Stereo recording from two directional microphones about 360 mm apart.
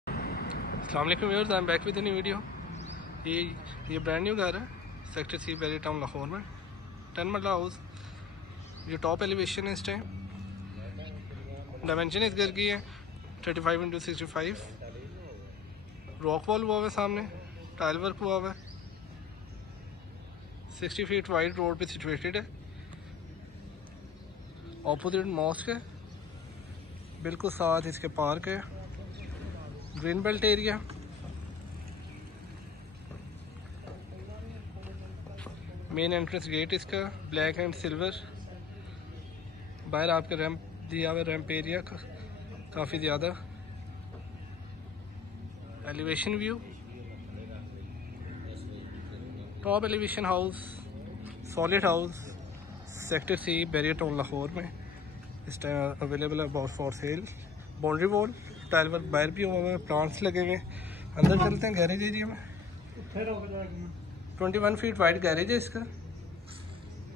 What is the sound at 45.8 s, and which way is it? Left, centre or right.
Speech, centre.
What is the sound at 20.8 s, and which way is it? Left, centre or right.
Speech, centre.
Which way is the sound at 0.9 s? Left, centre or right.
Centre.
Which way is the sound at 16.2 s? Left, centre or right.
Centre.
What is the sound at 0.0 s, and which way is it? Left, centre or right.
Vehicle, left.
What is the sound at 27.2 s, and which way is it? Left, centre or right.
A man's voice, centre.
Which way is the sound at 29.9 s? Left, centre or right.
Centre.